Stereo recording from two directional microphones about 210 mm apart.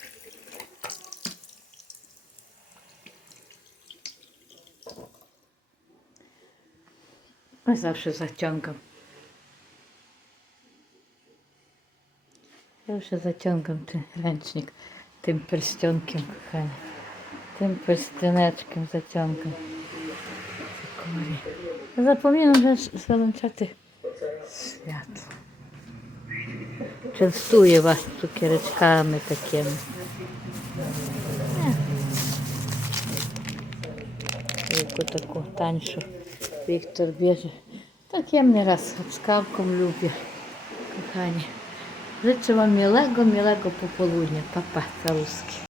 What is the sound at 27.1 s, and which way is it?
Speech, 5° left (ahead or behind).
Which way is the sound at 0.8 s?
Centre (ahead or behind).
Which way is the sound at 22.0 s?
10° left (ahead or behind).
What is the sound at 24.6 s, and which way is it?
Speech, 15° left (ahead or behind).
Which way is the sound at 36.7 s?
15° left (ahead or behind).